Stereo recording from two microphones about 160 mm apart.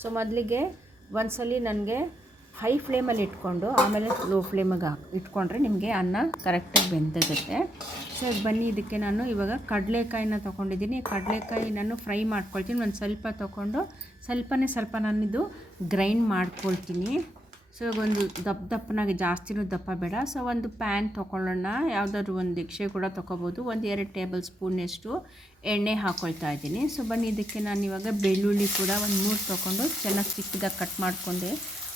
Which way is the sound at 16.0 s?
5° right (ahead or behind).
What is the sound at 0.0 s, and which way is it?
A woman's voice, 15° right (ahead or behind).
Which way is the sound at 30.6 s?
Centre (ahead or behind).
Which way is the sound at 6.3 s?
5° left (ahead or behind).